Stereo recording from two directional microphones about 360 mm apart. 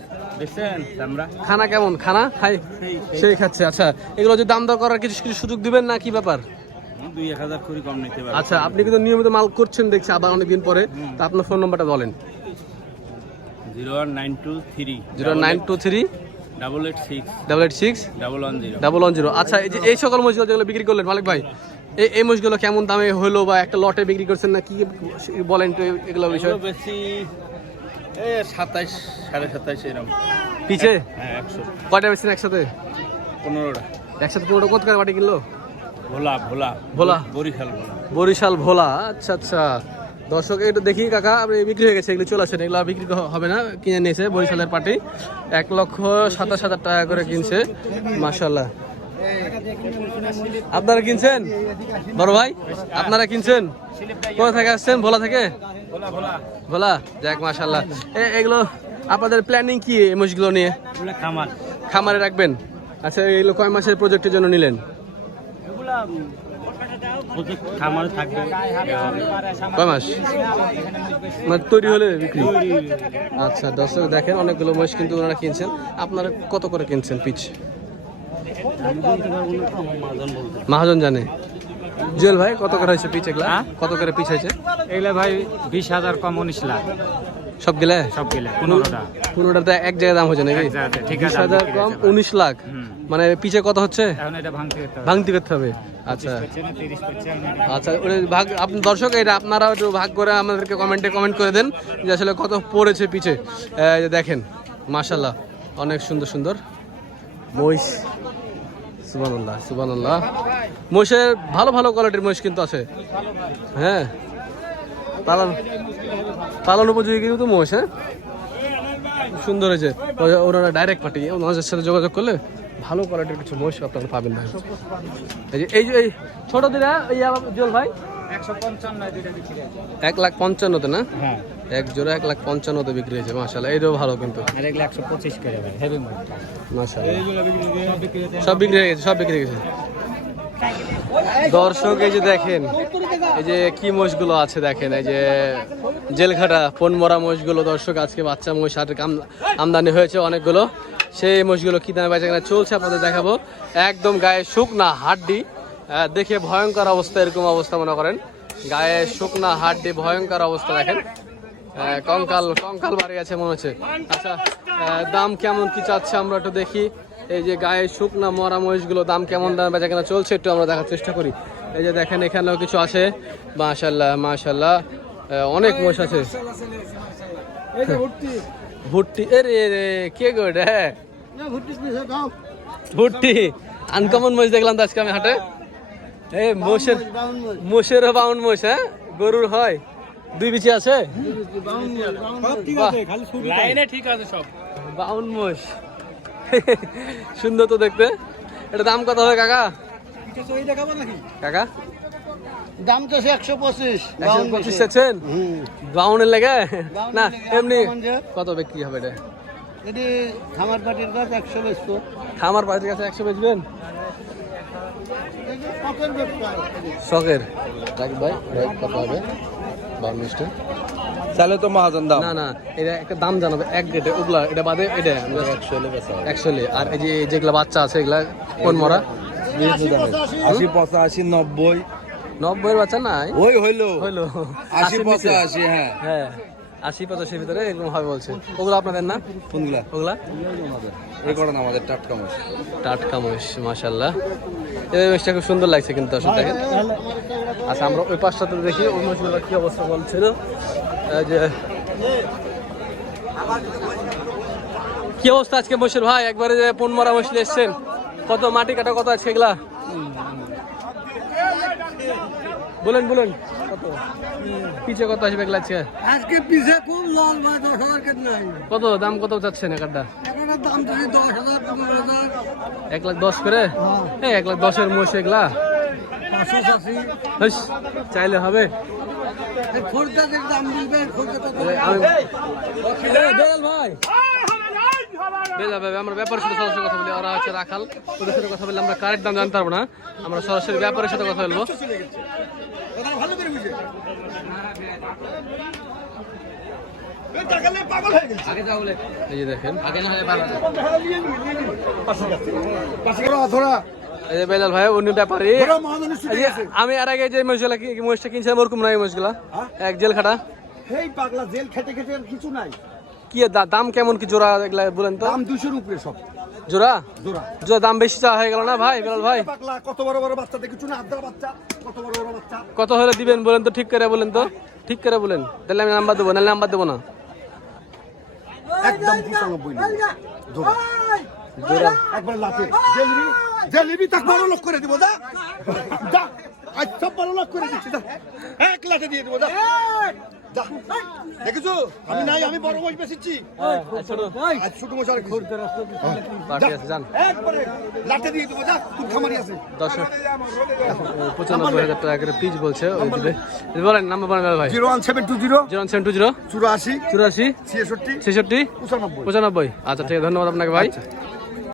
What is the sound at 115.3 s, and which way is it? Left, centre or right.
Speech, centre.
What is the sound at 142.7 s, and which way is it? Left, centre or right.
Speech, right.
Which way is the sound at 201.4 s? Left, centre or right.
Centre.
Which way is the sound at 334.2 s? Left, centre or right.
Centre.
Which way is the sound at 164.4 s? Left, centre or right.
Right.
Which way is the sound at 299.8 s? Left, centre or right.
Centre.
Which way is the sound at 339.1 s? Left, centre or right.
Right.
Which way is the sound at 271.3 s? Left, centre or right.
Left.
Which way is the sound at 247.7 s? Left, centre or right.
Centre.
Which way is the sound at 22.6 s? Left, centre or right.
Centre.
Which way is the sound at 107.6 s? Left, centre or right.
Centre.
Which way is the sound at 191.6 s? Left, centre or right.
Centre.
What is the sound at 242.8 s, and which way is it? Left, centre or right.
Speech, centre.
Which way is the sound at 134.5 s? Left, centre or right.
Left.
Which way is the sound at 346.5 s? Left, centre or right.
Centre.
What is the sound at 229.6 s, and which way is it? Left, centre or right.
Speech, right.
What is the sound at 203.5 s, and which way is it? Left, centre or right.
A man's voice, right.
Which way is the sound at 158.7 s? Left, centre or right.
Centre.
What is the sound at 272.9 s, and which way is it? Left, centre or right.
Speech, centre.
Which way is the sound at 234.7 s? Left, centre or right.
Right.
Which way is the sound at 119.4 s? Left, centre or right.
Centre.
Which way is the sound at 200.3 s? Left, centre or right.
Right.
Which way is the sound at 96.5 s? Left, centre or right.
Left.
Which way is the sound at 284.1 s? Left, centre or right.
Right.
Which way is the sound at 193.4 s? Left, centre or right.
Right.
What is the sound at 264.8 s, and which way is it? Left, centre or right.
A man's voice, centre.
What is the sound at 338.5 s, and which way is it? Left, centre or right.
A man's voice, right.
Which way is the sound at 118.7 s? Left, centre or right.
Centre.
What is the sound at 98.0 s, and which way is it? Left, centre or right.
Speech, centre.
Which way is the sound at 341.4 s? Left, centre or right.
Right.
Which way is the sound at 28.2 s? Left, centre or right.
Centre.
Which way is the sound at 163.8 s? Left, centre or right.
Right.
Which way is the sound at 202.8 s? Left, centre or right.
Right.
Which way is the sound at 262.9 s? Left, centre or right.
Centre.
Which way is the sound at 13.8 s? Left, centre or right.
Centre.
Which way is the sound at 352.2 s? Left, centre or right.
Centre.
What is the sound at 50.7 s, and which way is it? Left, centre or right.
A man's voice, centre.